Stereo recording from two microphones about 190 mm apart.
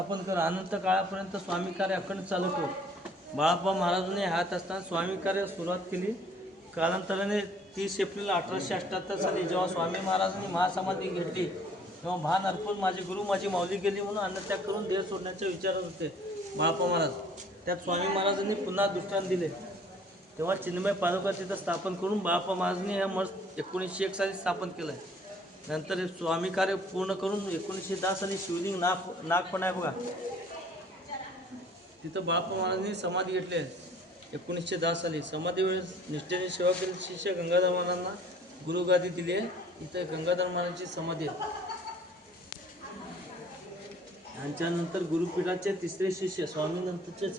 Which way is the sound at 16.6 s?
65° right (ahead or behind).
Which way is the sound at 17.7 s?
40° right (ahead or behind).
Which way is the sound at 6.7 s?
5° right (ahead or behind).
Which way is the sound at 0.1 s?
15° right (ahead or behind).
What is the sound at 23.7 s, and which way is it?
A man's voice, 5° right (ahead or behind).